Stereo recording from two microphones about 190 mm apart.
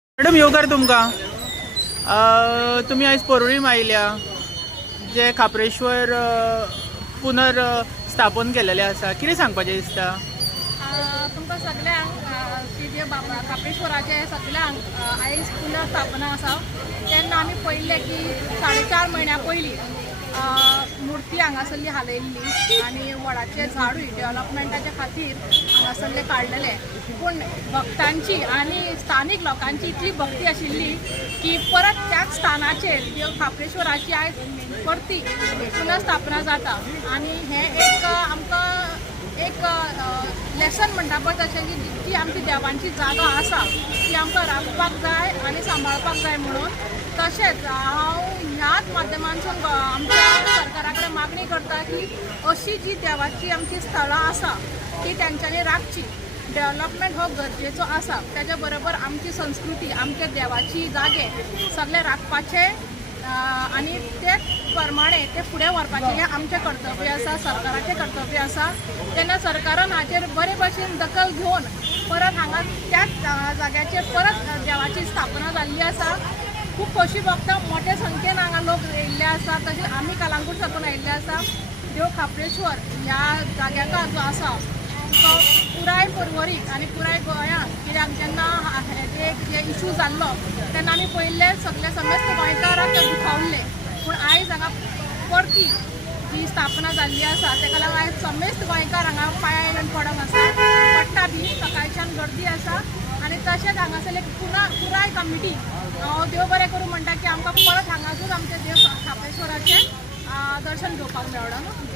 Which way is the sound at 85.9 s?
15° left (ahead or behind).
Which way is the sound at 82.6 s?
15° left (ahead or behind).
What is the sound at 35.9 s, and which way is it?
A woman's voice, 20° left (ahead or behind).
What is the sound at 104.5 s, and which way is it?
Speech, 15° left (ahead or behind).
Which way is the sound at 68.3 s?
15° left (ahead or behind).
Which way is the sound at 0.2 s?
10° left (ahead or behind).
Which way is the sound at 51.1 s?
15° left (ahead or behind).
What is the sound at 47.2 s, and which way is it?
Speech, 15° left (ahead or behind).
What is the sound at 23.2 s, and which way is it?
A woman's voice, 15° left (ahead or behind).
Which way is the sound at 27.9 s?
20° left (ahead or behind).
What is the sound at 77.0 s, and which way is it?
Speech, 20° left (ahead or behind).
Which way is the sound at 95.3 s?
20° left (ahead or behind).